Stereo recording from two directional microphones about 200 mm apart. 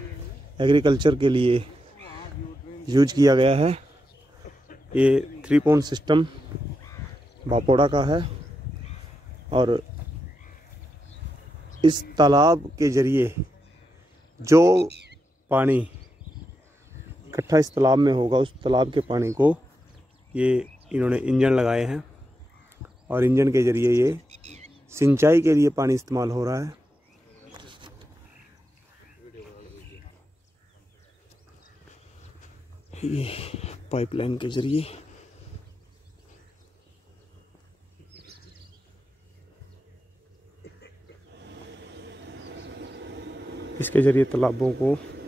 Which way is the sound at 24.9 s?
15° right (ahead or behind).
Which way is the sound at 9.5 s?
25° right (ahead or behind).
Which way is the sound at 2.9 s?
20° right (ahead or behind).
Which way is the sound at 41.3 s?
60° right (ahead or behind).